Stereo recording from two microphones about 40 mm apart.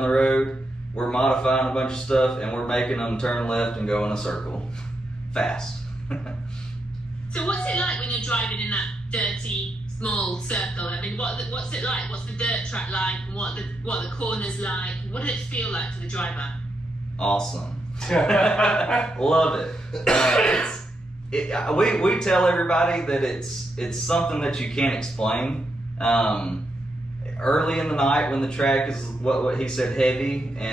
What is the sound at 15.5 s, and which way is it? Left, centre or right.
Speech, left.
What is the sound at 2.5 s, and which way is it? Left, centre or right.
Speech, left.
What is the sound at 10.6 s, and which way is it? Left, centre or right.
Speech, centre.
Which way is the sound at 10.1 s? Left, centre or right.
Centre.